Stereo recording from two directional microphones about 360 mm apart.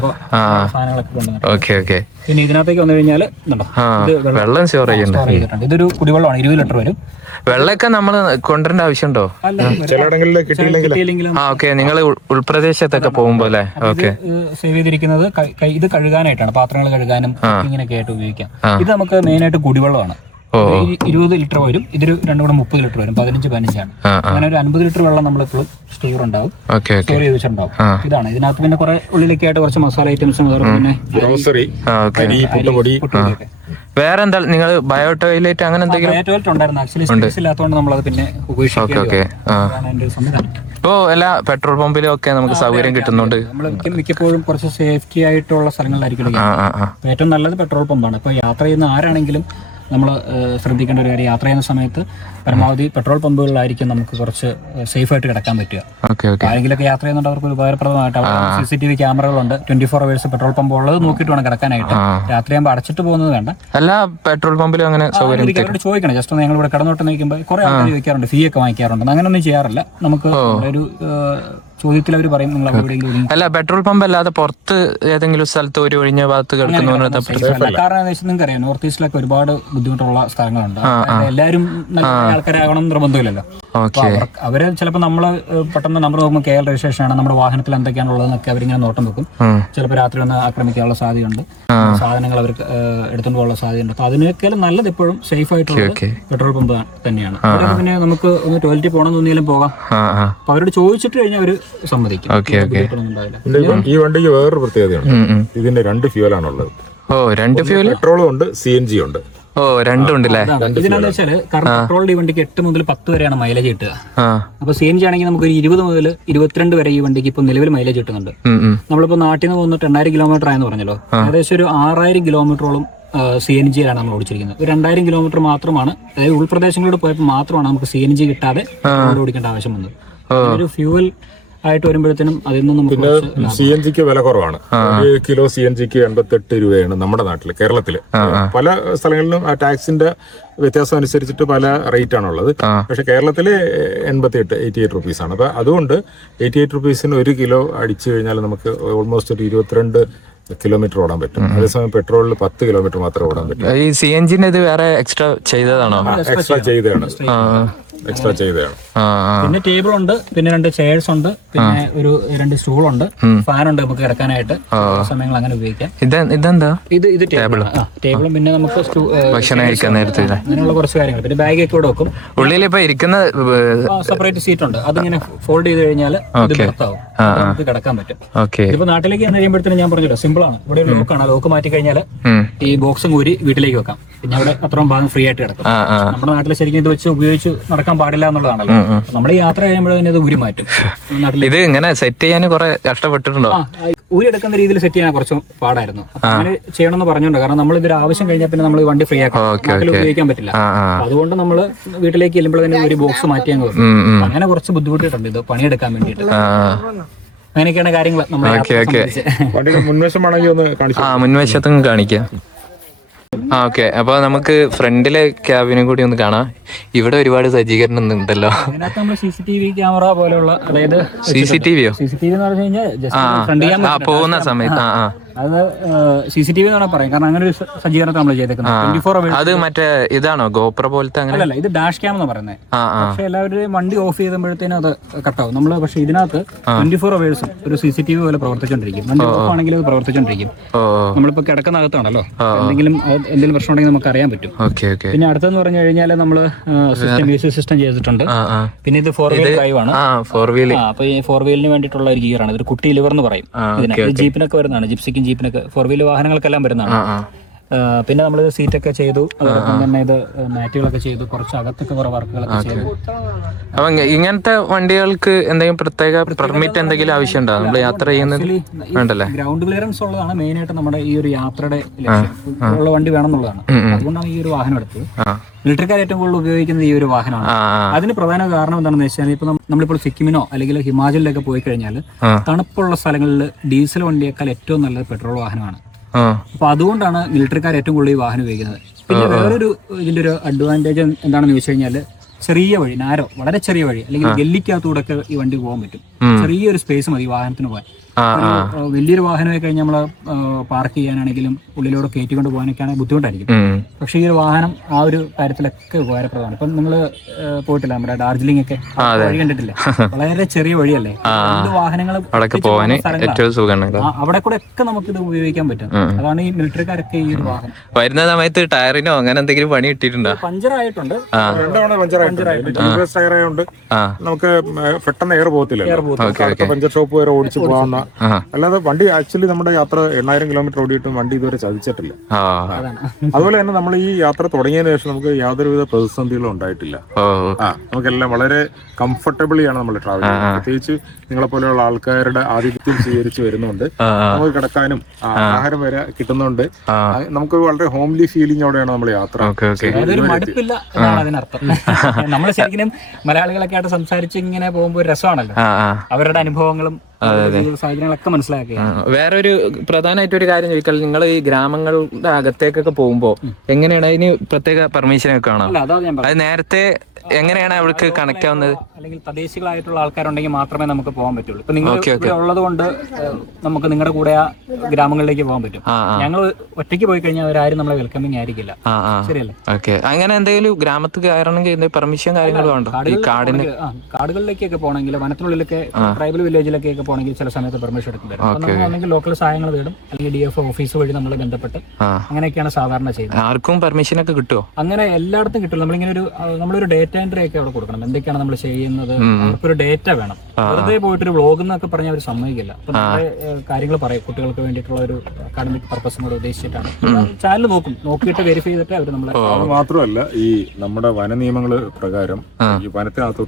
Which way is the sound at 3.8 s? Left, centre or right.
Centre.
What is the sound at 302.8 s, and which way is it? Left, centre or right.
Speech, centre.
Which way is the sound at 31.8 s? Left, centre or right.
Centre.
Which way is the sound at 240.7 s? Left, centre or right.
Centre.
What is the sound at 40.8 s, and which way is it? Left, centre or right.
Speech, centre.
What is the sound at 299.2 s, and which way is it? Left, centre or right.
Speech, centre.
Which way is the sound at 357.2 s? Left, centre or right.
Centre.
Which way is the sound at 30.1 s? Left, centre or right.
Right.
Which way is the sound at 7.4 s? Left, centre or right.
Centre.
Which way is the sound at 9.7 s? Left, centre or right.
Centre.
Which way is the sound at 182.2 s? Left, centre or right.
Centre.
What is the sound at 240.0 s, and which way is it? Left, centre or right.
Speech, right.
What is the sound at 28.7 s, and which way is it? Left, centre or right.
Speech, centre.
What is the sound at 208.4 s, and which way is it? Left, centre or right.
Speech, centre.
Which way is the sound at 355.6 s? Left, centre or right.
Centre.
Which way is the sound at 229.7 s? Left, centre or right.
Centre.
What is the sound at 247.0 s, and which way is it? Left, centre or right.
Speech, centre.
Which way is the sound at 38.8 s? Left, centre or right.
Centre.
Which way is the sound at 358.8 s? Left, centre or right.
Right.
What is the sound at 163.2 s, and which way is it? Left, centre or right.
Speech, centre.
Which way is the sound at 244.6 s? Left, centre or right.
Centre.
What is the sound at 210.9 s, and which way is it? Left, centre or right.
Speech, centre.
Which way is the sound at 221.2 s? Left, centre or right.
Centre.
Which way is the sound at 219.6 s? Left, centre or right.
Centre.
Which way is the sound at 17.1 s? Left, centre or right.
Centre.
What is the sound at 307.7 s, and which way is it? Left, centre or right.
Speech, centre.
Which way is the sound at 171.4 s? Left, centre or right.
Centre.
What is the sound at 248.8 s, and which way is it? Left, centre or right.
Speech, right.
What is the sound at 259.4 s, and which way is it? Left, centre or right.
Speech, centre.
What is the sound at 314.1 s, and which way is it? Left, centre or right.
Speech, centre.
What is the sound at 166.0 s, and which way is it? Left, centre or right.
Speech, centre.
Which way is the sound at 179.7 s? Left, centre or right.
Centre.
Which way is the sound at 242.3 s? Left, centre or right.
Centre.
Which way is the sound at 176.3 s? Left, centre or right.
Centre.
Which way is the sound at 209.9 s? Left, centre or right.
Centre.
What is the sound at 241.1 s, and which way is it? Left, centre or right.
Speech, right.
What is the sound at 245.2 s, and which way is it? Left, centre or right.
Speech, centre.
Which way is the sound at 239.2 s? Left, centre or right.
Centre.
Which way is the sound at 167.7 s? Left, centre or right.
Right.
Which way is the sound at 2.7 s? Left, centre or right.
Centre.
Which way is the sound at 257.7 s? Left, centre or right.
Right.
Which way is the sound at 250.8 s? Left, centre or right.
Centre.